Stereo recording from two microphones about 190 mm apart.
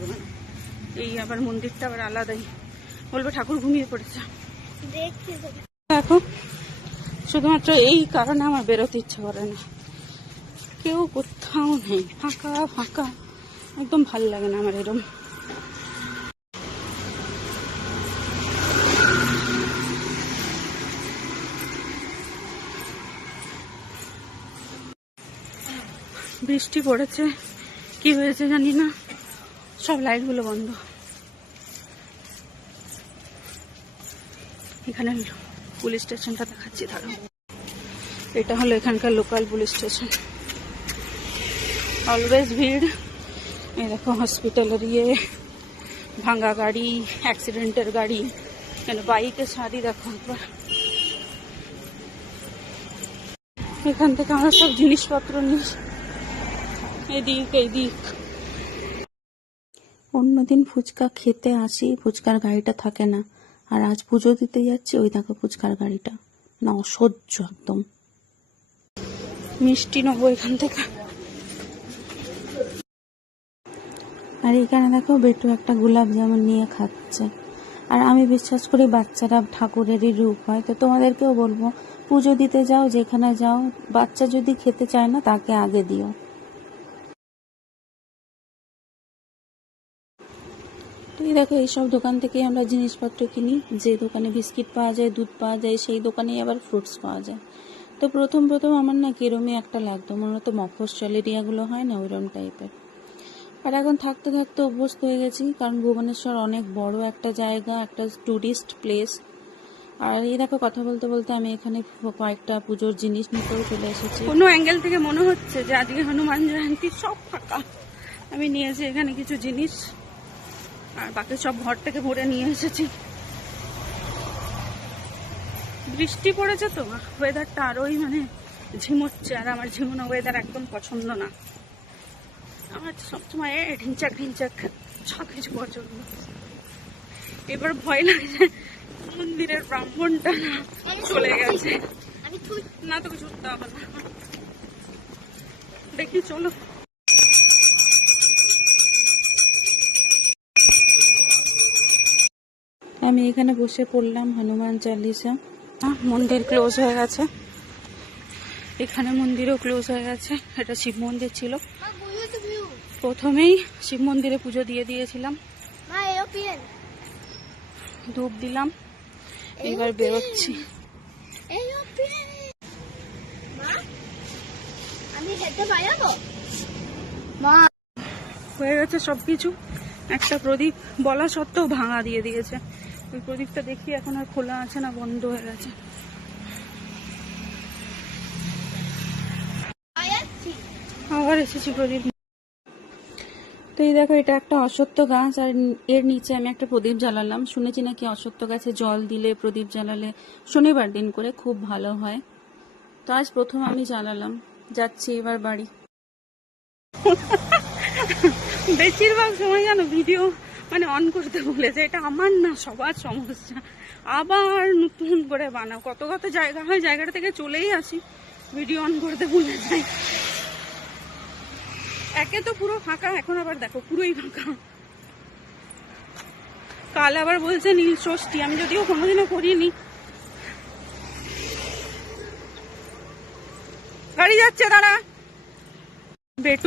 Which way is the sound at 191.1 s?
5° right (ahead or behind).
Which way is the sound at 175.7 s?
50° right (ahead or behind).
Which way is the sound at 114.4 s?
5° right (ahead or behind).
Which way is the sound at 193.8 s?
35° left (ahead or behind).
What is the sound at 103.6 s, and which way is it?
Speech, 30° left (ahead or behind).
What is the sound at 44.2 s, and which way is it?
A woman's voice, 25° right (ahead or behind).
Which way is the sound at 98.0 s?
30° left (ahead or behind).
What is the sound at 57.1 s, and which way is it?
Speech, 30° right (ahead or behind).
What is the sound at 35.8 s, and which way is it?
Speech, 10° right (ahead or behind).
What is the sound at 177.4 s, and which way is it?
Speech, 45° right (ahead or behind).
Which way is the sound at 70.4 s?
20° right (ahead or behind).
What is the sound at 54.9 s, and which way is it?
Speech, 20° right (ahead or behind).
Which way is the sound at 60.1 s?
40° left (ahead or behind).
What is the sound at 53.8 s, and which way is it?
Speech, 15° right (ahead or behind).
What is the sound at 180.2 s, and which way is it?
Speech, 10° right (ahead or behind).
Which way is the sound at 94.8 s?
30° left (ahead or behind).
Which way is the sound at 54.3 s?
5° right (ahead or behind).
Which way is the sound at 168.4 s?
5° left (ahead or behind).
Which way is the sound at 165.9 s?
15° left (ahead or behind).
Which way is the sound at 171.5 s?
60° left (ahead or behind).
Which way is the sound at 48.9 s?
Centre (ahead or behind).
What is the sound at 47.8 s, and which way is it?
Speech, 10° right (ahead or behind).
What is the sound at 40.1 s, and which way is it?
Vehicle, 15° right (ahead or behind).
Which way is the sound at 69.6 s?
5° right (ahead or behind).